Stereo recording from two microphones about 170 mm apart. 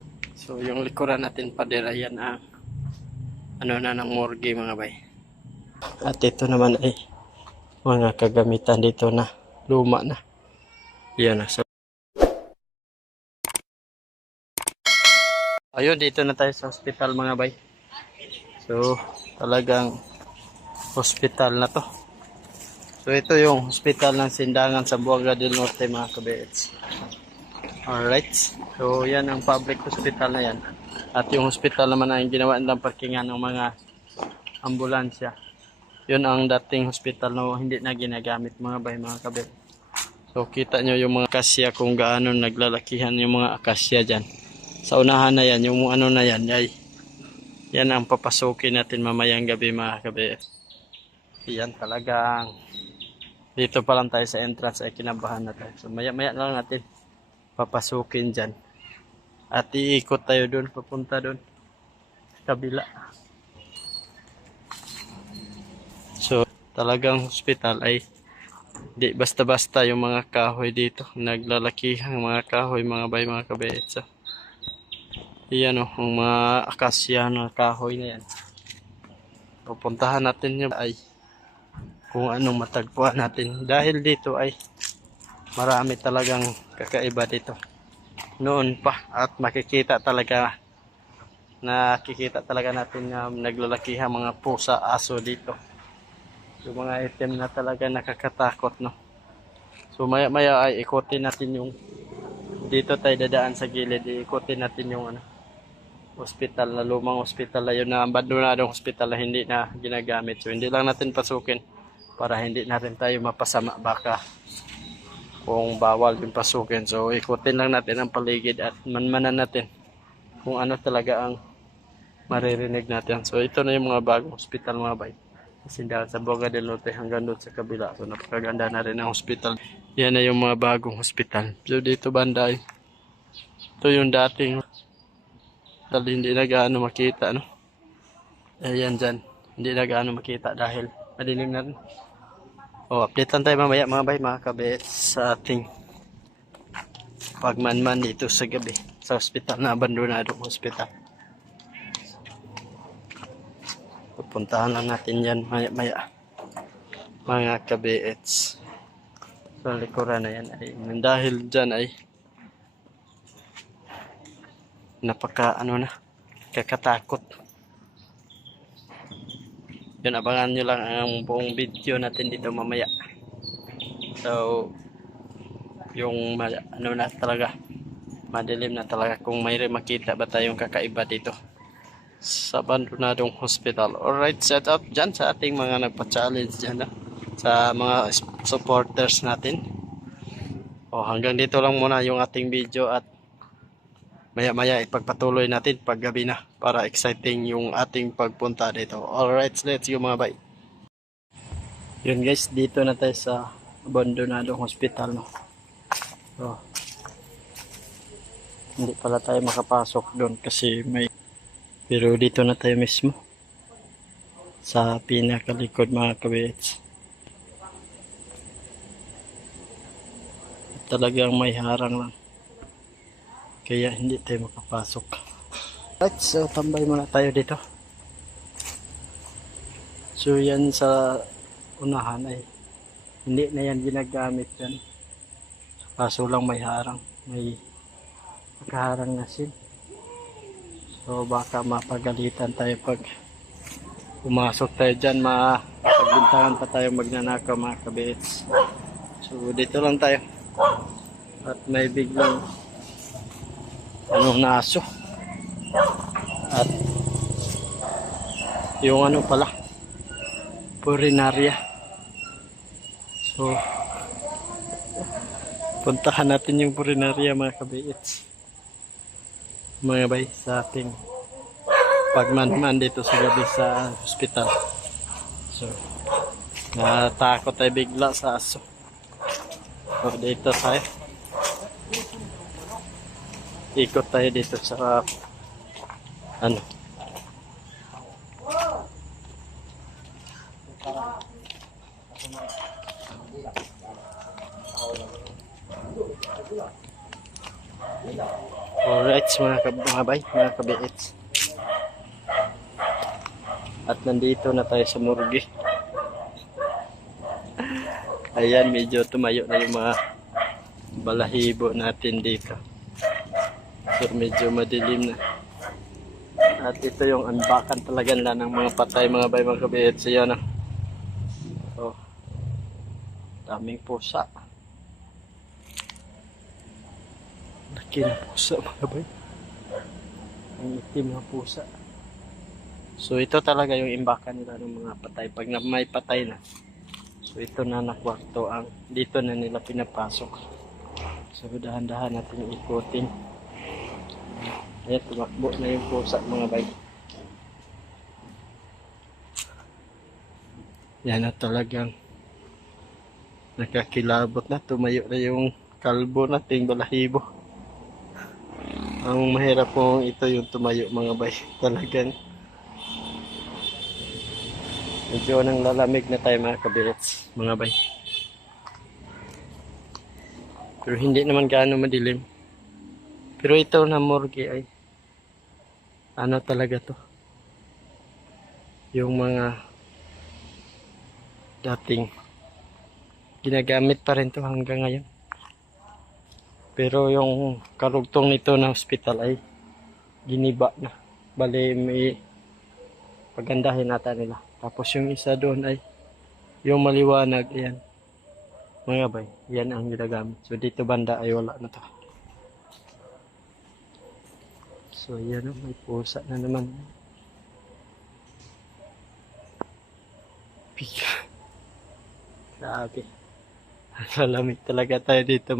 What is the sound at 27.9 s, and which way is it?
Speech, 10° left (ahead or behind).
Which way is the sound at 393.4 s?
10° left (ahead or behind).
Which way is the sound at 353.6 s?
5° left (ahead or behind).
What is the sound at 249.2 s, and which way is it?
Speech, 5° left (ahead or behind).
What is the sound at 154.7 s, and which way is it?
Speech, 25° left (ahead or behind).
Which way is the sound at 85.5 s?
Centre (ahead or behind).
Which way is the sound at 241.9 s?
15° left (ahead or behind).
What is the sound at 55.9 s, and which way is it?
Speech, 25° left (ahead or behind).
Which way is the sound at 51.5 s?
5° left (ahead or behind).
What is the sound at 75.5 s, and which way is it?
Speech, centre (ahead or behind).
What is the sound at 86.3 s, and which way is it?
Speech, centre (ahead or behind).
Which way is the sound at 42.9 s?
35° left (ahead or behind).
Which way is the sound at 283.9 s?
5° right (ahead or behind).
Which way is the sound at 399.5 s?
15° left (ahead or behind).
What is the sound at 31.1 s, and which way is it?
Speech, 10° left (ahead or behind).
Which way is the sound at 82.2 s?
10° left (ahead or behind).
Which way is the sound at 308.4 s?
Centre (ahead or behind).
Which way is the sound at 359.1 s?
5° right (ahead or behind).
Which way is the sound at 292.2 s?
Centre (ahead or behind).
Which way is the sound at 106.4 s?
10° left (ahead or behind).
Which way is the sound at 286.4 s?
15° left (ahead or behind).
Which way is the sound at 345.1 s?
Centre (ahead or behind).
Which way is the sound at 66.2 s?
10° left (ahead or behind).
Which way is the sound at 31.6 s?
5° right (ahead or behind).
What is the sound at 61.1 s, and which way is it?
Speech, 15° left (ahead or behind).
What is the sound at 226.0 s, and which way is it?
A man's voice, 20° left (ahead or behind).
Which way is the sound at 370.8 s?
10° left (ahead or behind).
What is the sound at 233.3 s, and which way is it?
Speech, 15° left (ahead or behind).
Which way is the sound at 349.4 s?
Centre (ahead or behind).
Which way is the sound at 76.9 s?
25° left (ahead or behind).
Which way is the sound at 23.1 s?
10° left (ahead or behind).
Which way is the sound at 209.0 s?
Centre (ahead or behind).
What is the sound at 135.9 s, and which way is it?
Speech, 5° left (ahead or behind).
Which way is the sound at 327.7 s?
5° left (ahead or behind).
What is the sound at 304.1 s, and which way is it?
A man's voice, 15° left (ahead or behind).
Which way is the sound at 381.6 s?
5° left (ahead or behind).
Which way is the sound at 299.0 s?
5° left (ahead or behind).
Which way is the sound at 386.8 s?
15° left (ahead or behind).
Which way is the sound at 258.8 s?
10° left (ahead or behind).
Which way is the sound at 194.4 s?
Centre (ahead or behind).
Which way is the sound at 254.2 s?
20° left (ahead or behind).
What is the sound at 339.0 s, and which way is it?
Speech, 10° left (ahead or behind).